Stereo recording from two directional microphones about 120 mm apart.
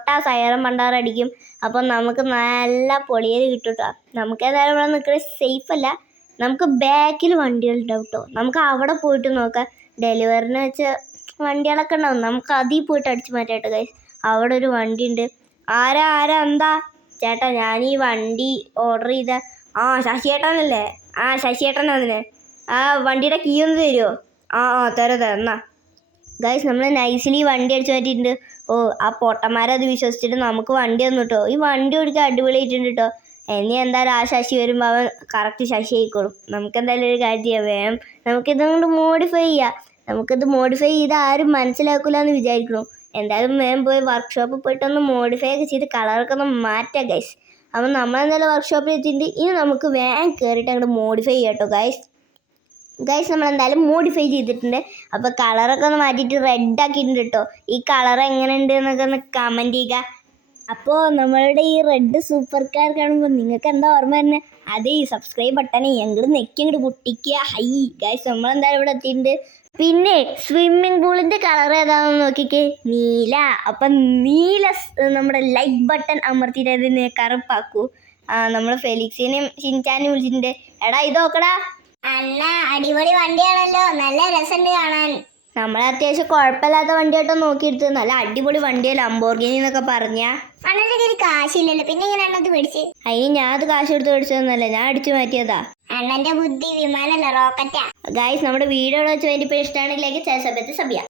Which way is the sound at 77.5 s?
20° right (ahead or behind).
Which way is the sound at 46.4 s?
5° right (ahead or behind).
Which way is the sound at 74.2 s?
40° right (ahead or behind).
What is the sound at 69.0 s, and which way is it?
Speech, 25° right (ahead or behind).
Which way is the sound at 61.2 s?
50° right (ahead or behind).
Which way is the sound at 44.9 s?
5° right (ahead or behind).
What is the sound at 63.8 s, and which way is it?
Speech, 55° right (ahead or behind).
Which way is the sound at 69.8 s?
35° right (ahead or behind).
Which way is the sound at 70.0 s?
55° right (ahead or behind).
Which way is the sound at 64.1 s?
30° right (ahead or behind).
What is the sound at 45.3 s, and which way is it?
A woman's voice, 25° right (ahead or behind).